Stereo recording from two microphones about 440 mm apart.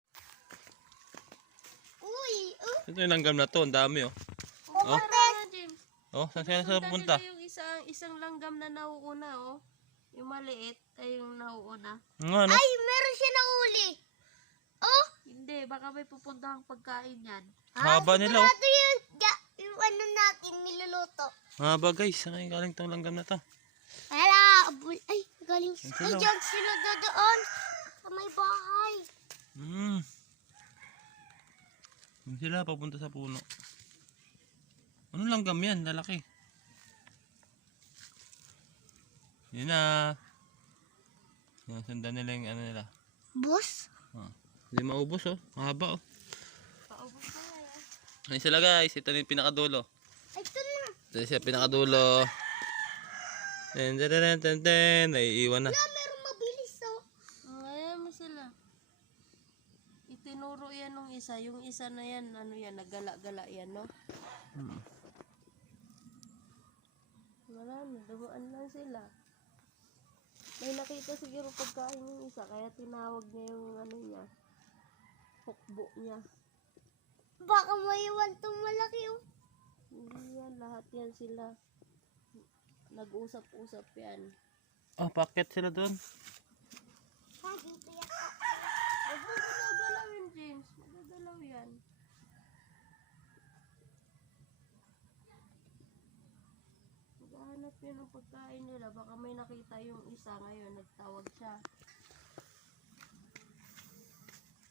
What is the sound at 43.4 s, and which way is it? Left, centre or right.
Speech, left.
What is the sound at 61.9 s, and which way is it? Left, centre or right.
Mantra, left.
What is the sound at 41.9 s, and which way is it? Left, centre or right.
Mantra, left.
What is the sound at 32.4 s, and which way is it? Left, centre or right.
A man's voice, left.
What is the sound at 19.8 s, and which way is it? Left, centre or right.
Child singing, left.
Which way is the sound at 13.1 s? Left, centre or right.
Left.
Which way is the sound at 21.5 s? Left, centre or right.
Left.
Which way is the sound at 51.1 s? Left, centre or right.
Left.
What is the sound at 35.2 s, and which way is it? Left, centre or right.
A man's voice, left.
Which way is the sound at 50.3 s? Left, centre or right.
Centre.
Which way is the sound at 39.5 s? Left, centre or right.
Left.